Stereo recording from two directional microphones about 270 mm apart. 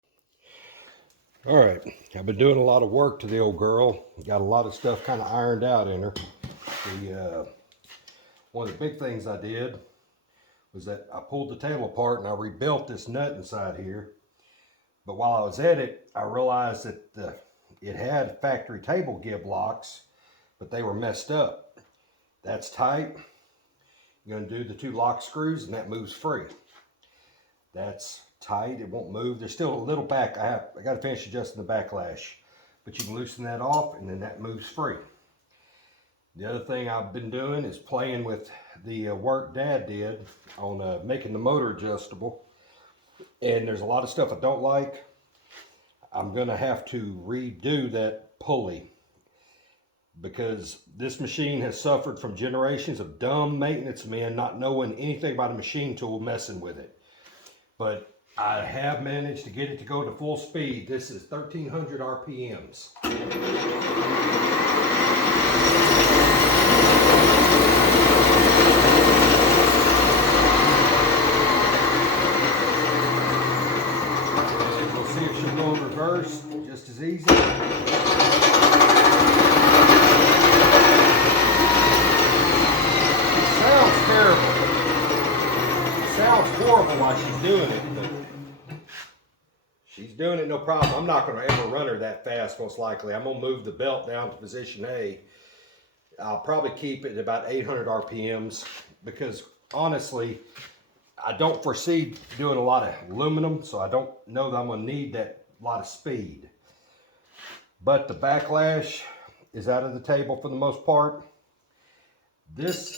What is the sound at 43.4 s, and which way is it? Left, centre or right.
Speech, centre.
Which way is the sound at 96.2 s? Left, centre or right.
Centre.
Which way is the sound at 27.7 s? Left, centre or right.
Centre.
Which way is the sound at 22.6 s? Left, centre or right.
Centre.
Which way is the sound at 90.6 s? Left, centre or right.
Centre.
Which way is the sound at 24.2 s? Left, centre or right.
Centre.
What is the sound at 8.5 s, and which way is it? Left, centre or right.
Speech, centre.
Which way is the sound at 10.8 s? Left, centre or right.
Centre.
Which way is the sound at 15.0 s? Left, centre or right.
Centre.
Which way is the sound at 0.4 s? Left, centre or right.
Centre.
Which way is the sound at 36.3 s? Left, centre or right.
Centre.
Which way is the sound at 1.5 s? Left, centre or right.
Right.